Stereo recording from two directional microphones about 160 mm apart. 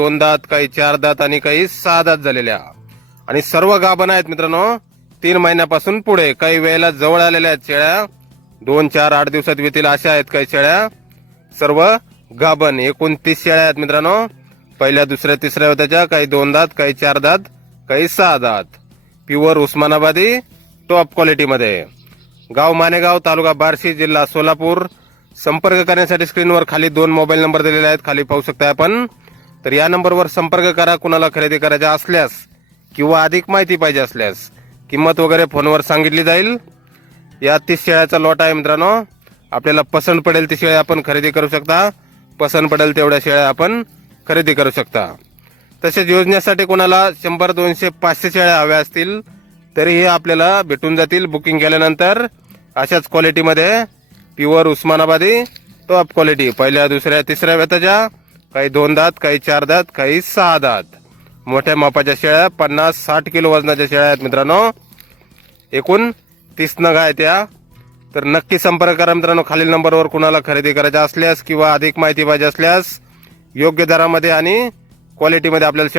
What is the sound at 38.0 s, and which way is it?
A man's voice, 15° right (ahead or behind).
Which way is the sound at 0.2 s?
20° right (ahead or behind).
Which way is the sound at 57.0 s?
15° right (ahead or behind).